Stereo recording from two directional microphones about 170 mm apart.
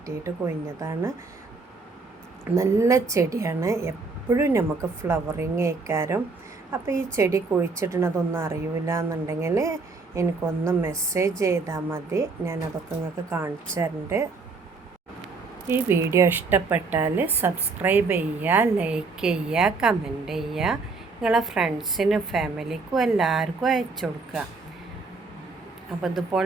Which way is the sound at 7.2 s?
15° right (ahead or behind).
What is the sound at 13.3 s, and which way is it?
A woman's voice, 15° right (ahead or behind).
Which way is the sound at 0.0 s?
20° right (ahead or behind).